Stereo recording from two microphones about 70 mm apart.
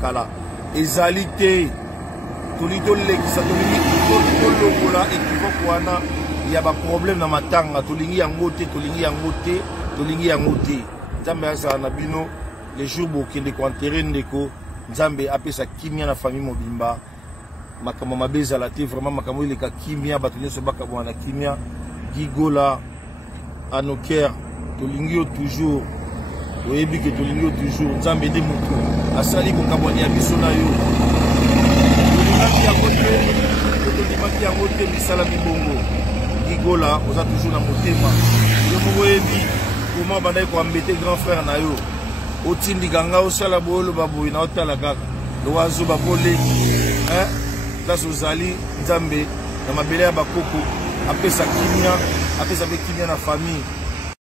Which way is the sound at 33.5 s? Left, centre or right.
Right.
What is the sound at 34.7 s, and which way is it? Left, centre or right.
Speech, right.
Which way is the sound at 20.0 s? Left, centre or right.
Centre.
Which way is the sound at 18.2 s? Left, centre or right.
Centre.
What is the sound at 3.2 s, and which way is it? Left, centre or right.
A man's voice, centre.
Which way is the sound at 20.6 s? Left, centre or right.
Right.